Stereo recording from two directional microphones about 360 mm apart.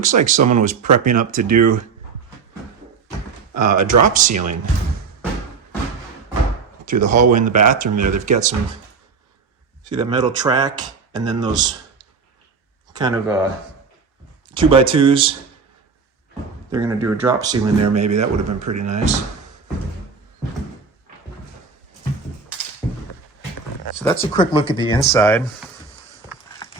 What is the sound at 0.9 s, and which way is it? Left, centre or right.
Speech, right.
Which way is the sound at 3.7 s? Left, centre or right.
Right.